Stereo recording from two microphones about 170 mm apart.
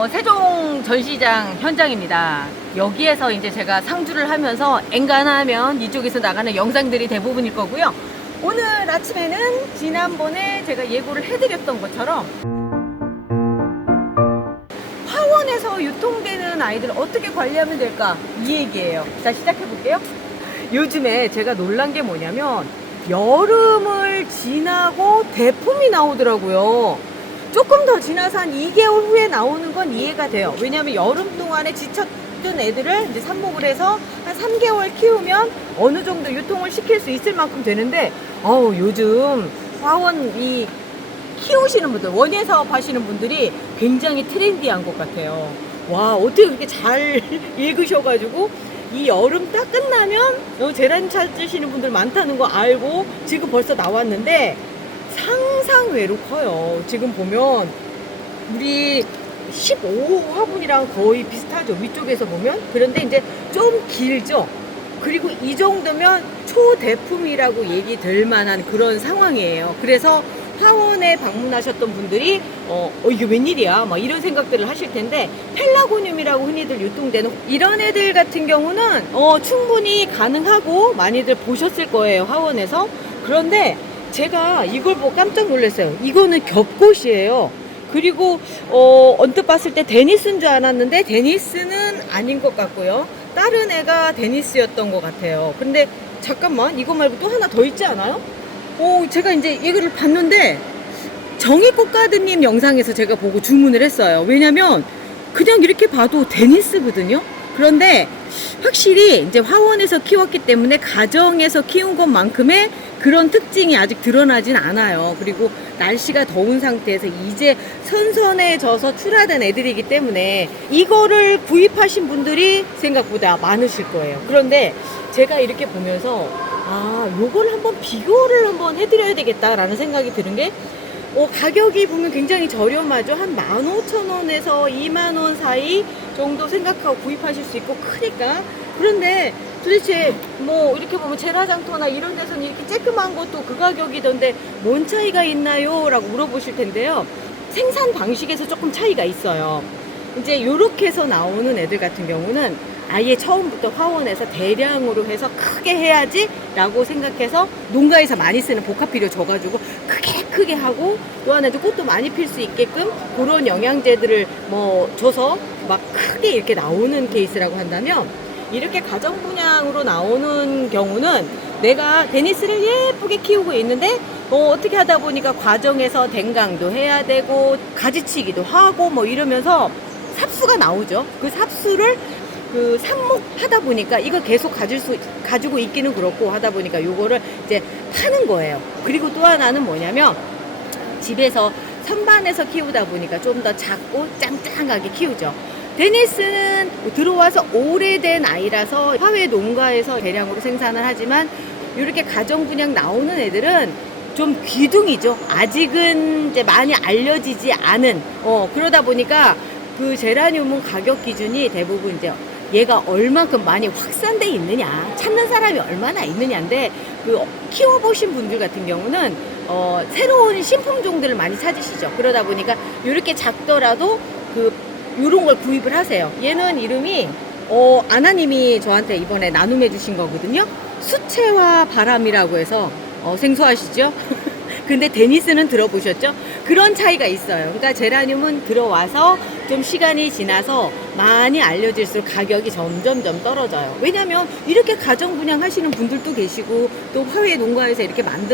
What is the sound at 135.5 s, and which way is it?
Speech, 40° left (ahead or behind).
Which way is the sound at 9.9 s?
Centre (ahead or behind).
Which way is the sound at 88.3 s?
40° left (ahead or behind).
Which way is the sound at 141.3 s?
25° left (ahead or behind).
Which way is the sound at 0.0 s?
5° left (ahead or behind).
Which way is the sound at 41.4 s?
15° left (ahead or behind).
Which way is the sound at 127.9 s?
40° left (ahead or behind).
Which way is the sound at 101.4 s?
90° left.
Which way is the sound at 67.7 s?
85° left.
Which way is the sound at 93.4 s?
90° left.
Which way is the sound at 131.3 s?
50° left (ahead or behind).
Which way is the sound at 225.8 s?
50° left (ahead or behind).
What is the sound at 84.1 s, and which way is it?
Speech, 45° left (ahead or behind).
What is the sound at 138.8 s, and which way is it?
Speech, 65° left (ahead or behind).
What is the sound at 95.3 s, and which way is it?
A woman's voice, 75° left (ahead or behind).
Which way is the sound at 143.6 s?
40° left (ahead or behind).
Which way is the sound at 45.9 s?
40° left (ahead or behind).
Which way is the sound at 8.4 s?
15° right (ahead or behind).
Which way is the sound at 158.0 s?
60° left (ahead or behind).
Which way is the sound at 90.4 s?
50° left (ahead or behind).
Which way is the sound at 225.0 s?
55° left (ahead or behind).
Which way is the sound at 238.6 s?
40° left (ahead or behind).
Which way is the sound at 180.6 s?
45° left (ahead or behind).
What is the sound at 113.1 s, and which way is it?
Speech, 90° left.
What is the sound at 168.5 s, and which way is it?
Speech, 40° left (ahead or behind).